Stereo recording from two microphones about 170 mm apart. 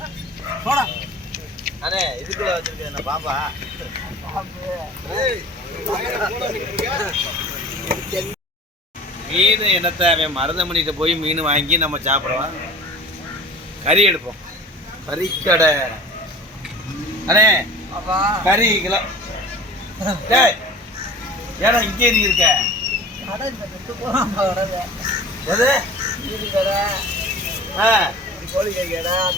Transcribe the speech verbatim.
போடா. அண்ணே இதுக்குள்ள வச்சிருக்கேன் என்ன பாம்பா? மீன் என்னத்தை அவன் மருந்த பண்ணிட்டு போய் மீன் வாங்கி நம்ம சாப்பிடுவோம். கறி எடுப்போம். கறிக்கடை அண்ணே கறி கிலோ. ஏன்னா இங்கே நீ இருக்க எது கோழி கடை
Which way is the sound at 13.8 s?
35° right (ahead or behind).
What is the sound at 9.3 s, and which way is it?
A man's voice, 35° right (ahead or behind).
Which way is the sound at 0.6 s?
15° right (ahead or behind).